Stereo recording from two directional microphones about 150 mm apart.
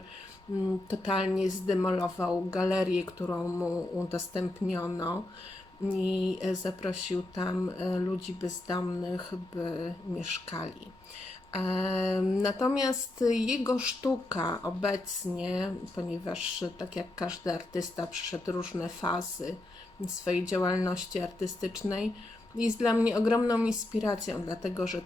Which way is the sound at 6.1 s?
5° right (ahead or behind).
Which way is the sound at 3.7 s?
5° right (ahead or behind).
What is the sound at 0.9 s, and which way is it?
Speech, 5° right (ahead or behind).